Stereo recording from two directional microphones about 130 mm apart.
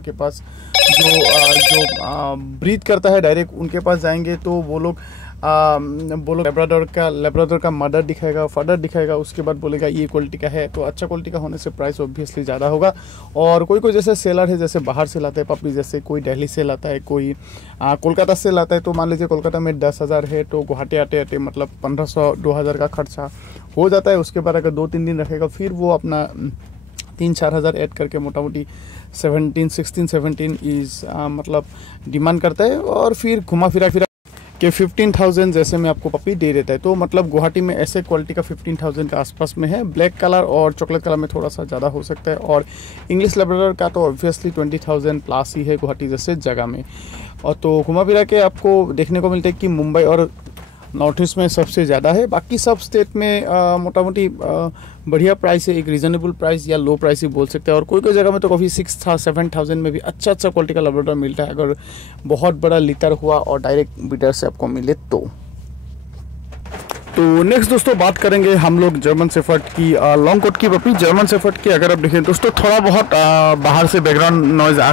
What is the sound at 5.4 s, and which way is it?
Speech, 25° left (ahead or behind).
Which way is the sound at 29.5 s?
45° left (ahead or behind).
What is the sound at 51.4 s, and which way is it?
Speech, 75° left (ahead or behind).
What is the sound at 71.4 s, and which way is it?
Speech, 70° left (ahead or behind).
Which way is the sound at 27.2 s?
40° left (ahead or behind).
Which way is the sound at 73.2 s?
60° left (ahead or behind).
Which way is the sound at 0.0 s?
35° left (ahead or behind).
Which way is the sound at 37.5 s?
75° left (ahead or behind).